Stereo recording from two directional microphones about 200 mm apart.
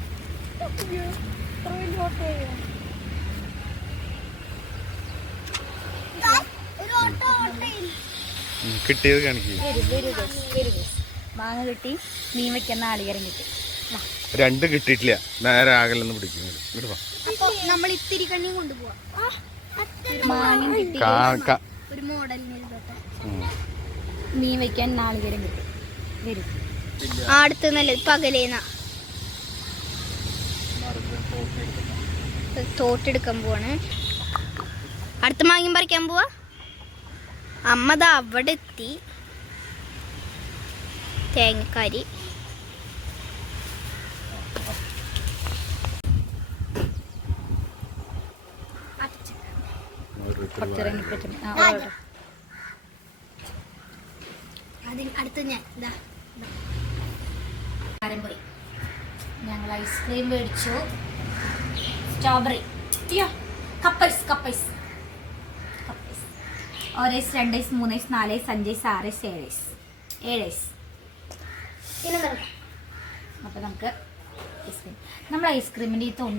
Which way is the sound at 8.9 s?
Centre (ahead or behind).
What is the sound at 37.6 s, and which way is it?
A woman's voice, 10° right (ahead or behind).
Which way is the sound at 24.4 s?
20° right (ahead or behind).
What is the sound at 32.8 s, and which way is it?
Speech, centre (ahead or behind).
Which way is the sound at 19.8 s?
30° left (ahead or behind).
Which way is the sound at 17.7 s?
70° right (ahead or behind).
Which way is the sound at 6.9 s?
30° left (ahead or behind).